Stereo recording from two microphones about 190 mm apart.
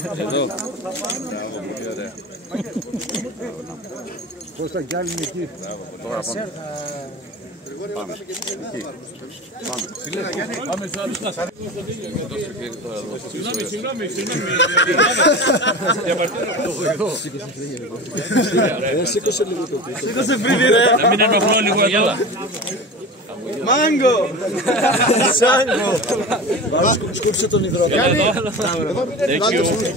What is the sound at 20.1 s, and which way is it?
Speech, 75° left (ahead or behind).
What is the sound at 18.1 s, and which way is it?
Speech, 70° left (ahead or behind).